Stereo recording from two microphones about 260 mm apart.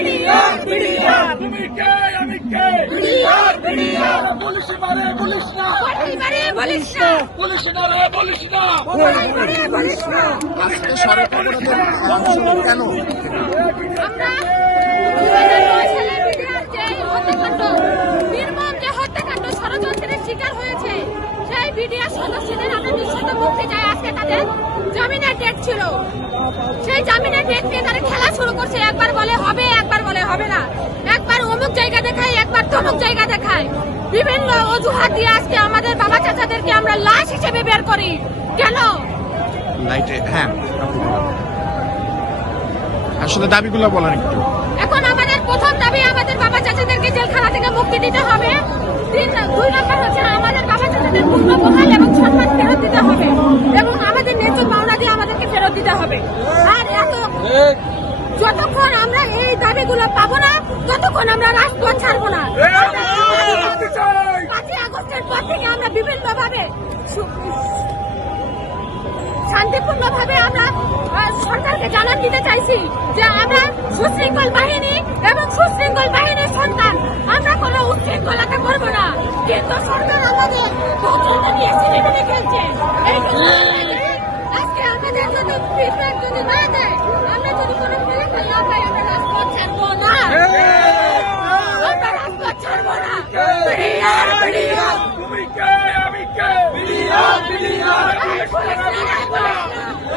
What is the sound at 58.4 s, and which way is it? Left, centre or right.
Speech, centre.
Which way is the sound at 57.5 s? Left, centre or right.
Right.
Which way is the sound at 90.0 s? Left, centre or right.
Centre.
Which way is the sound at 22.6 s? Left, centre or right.
Centre.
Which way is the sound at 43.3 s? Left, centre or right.
Centre.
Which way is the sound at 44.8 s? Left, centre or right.
Centre.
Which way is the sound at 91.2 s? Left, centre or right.
Centre.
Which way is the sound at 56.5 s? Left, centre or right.
Centre.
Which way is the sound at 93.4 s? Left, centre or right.
Centre.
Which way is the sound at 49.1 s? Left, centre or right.
Centre.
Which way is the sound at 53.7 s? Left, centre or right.
Centre.